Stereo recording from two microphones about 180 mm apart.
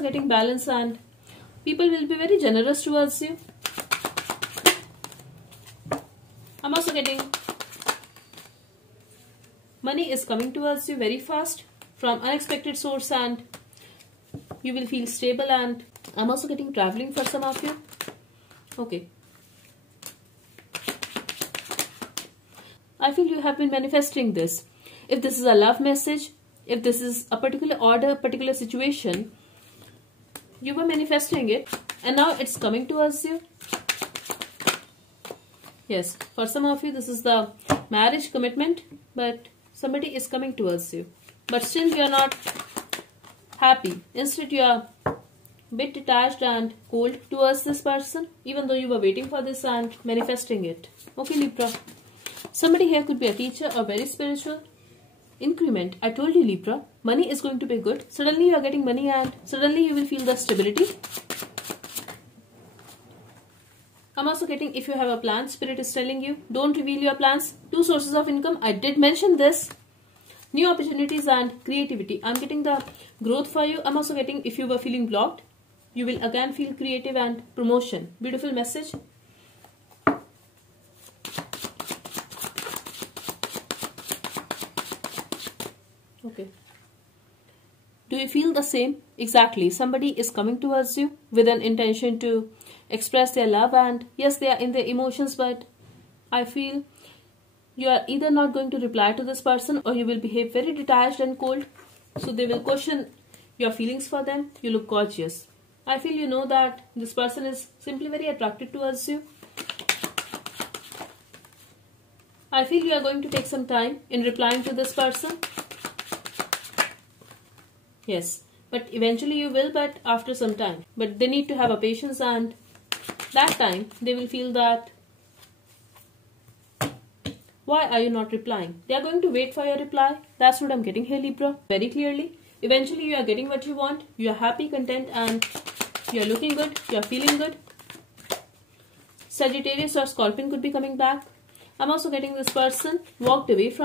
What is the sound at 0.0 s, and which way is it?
Speech, 35° left (ahead or behind).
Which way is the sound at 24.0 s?
35° left (ahead or behind).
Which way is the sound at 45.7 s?
35° left (ahead or behind).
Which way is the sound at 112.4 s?
35° left (ahead or behind).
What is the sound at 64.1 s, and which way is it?
A woman's voice, 35° left (ahead or behind).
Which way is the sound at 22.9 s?
35° left (ahead or behind).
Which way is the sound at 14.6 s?
40° left (ahead or behind).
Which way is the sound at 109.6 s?
35° left (ahead or behind).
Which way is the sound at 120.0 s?
35° left (ahead or behind).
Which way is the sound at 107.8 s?
35° left (ahead or behind).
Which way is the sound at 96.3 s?
35° left (ahead or behind).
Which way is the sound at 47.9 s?
35° left (ahead or behind).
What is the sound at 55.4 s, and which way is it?
A woman's voice, 35° left (ahead or behind).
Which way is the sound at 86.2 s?
35° left (ahead or behind).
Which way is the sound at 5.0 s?
20° left (ahead or behind).